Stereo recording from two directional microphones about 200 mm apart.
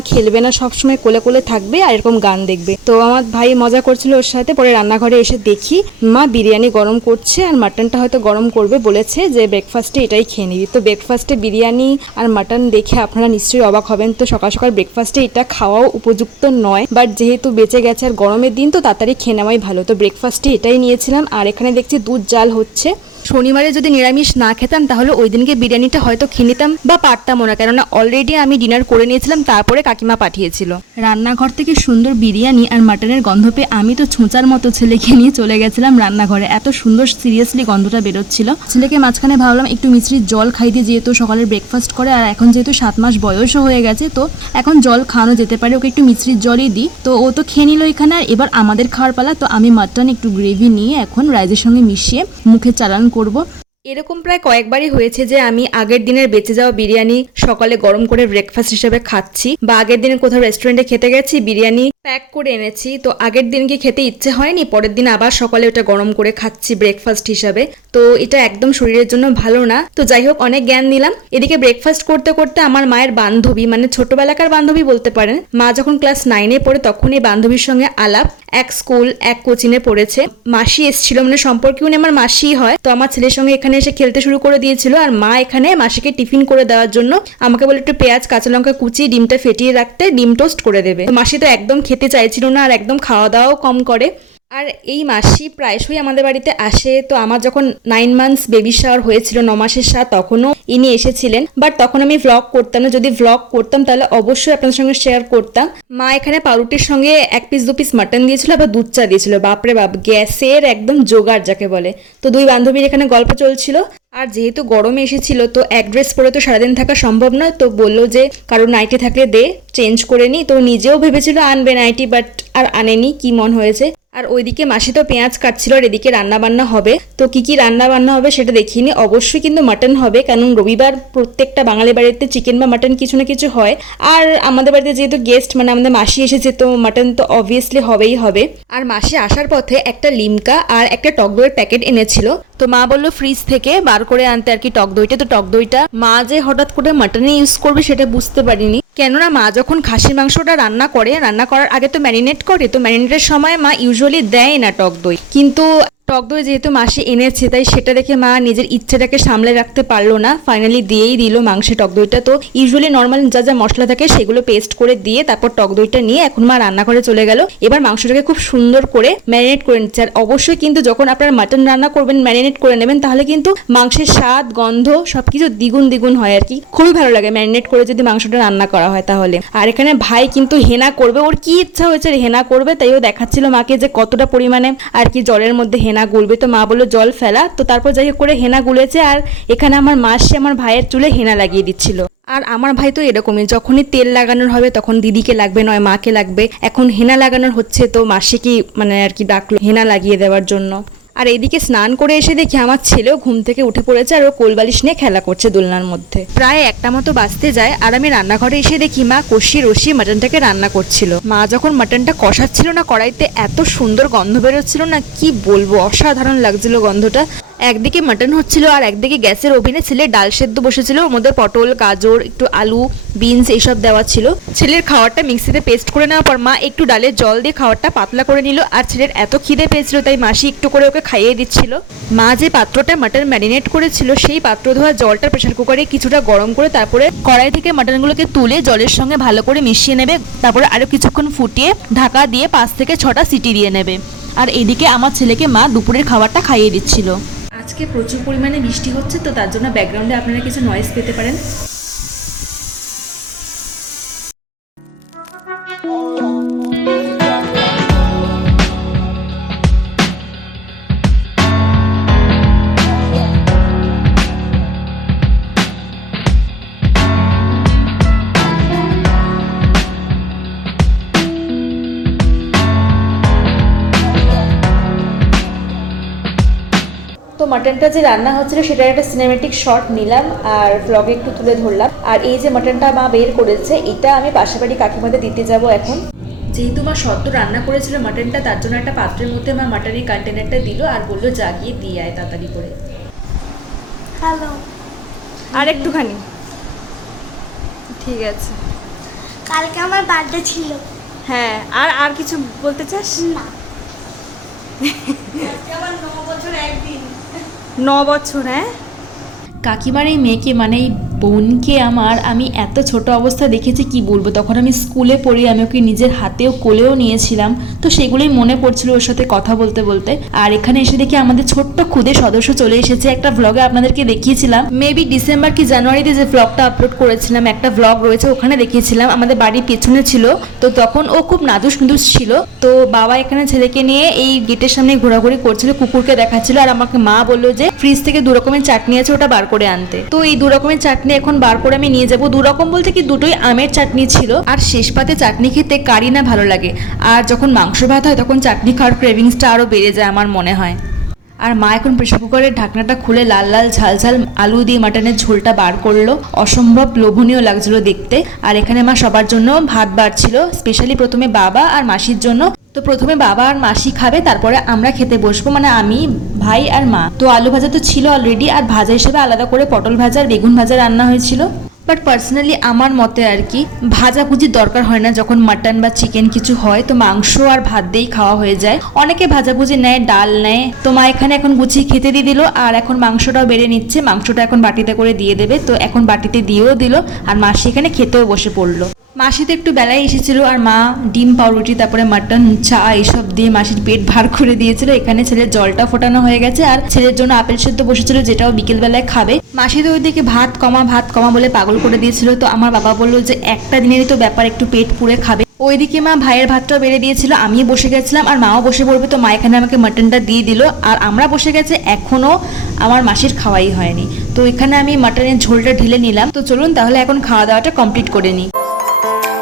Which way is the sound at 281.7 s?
30° right (ahead or behind).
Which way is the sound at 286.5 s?
40° right (ahead or behind).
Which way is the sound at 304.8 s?
10° left (ahead or behind).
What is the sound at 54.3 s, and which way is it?
A woman's voice, 45° right (ahead or behind).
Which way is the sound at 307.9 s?
5° left (ahead or behind).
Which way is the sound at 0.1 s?
25° right (ahead or behind).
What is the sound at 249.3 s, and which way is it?
A woman's voice, 35° right (ahead or behind).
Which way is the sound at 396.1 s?
35° right (ahead or behind).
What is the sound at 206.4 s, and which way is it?
Speech, 50° right (ahead or behind).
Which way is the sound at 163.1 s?
40° right (ahead or behind).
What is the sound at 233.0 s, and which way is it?
Speech, 50° right (ahead or behind).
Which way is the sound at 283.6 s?
30° right (ahead or behind).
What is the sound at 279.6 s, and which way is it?
A woman's voice, 30° right (ahead or behind).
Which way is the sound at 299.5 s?
10° left (ahead or behind).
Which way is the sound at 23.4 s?
45° right (ahead or behind).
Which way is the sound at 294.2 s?
10° left (ahead or behind).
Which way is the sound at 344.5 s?
45° right (ahead or behind).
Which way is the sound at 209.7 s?
40° right (ahead or behind).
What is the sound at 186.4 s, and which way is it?
Speech, 30° right (ahead or behind).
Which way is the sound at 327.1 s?
45° right (ahead or behind).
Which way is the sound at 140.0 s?
40° right (ahead or behind).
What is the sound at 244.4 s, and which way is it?
A woman's voice, 30° right (ahead or behind).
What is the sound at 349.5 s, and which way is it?
A woman's voice, 45° right (ahead or behind).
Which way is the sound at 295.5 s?
5° left (ahead or behind).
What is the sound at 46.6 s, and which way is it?
Speech, 20° right (ahead or behind).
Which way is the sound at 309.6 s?
40° right (ahead or behind).